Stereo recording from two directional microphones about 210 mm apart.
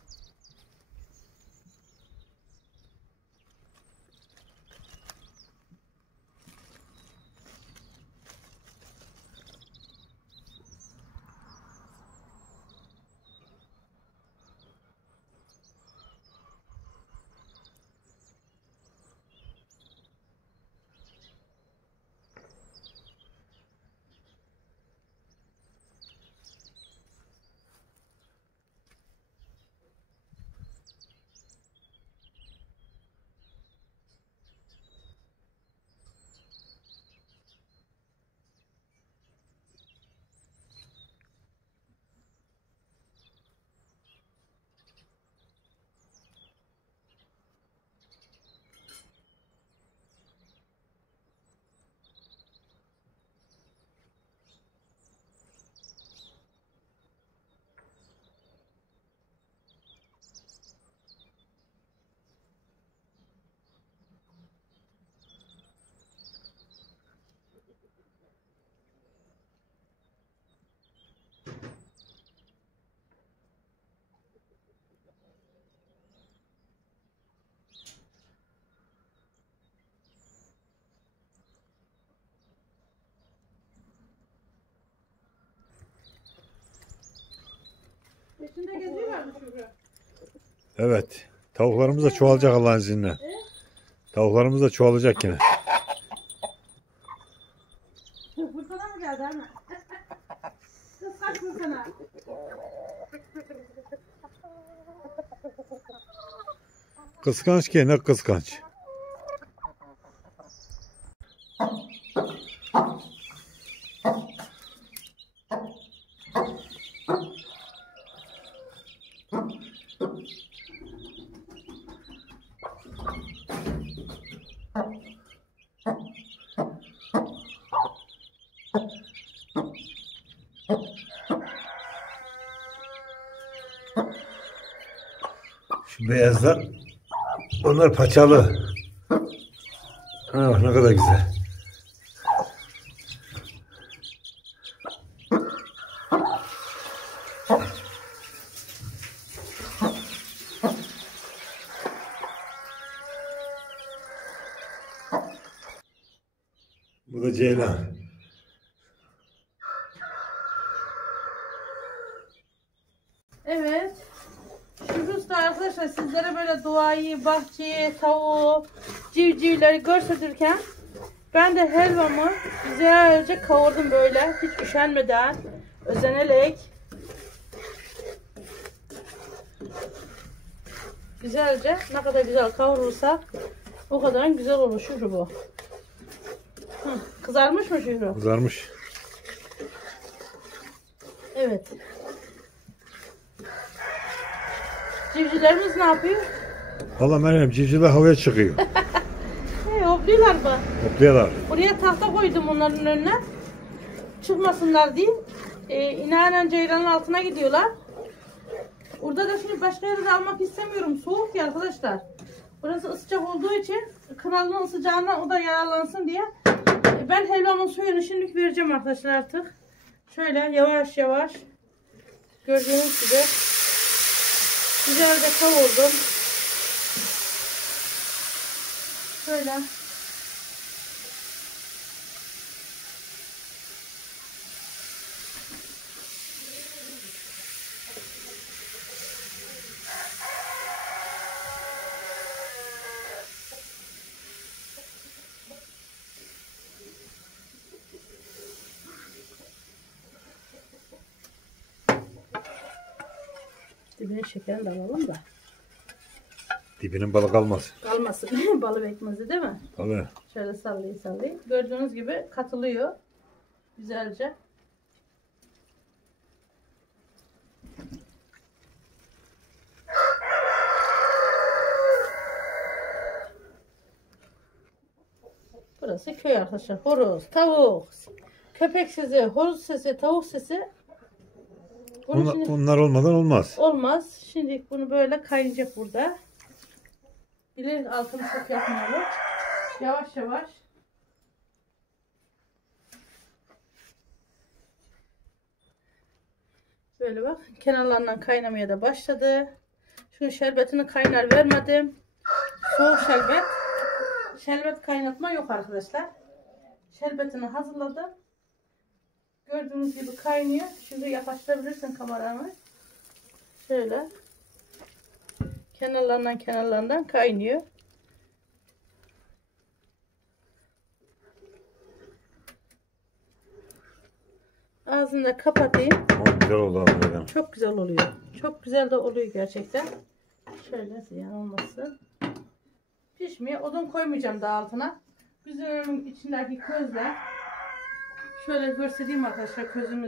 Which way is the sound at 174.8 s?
30° left (ahead or behind).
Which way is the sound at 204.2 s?
25° left (ahead or behind).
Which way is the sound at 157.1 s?
5° right (ahead or behind).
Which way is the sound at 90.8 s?
5° right (ahead or behind).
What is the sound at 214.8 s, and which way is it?
A woman's voice, 15° left (ahead or behind).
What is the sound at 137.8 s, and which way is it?
Speech, centre (ahead or behind).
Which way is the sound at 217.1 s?
25° left (ahead or behind).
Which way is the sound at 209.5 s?
20° left (ahead or behind).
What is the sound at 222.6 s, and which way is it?
Speech, centre (ahead or behind).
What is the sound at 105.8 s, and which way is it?
Chicken, 15° right (ahead or behind).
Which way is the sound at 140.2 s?
5° right (ahead or behind).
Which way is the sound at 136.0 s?
Centre (ahead or behind).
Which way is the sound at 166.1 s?
15° left (ahead or behind).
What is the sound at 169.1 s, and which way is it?
A woman's voice, 35° left (ahead or behind).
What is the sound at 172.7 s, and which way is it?
A woman's voice, 35° left (ahead or behind).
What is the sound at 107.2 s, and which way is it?
A man's voice, centre (ahead or behind).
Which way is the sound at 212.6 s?
10° left (ahead or behind).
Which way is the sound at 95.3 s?
15° left (ahead or behind).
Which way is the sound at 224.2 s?
Centre (ahead or behind).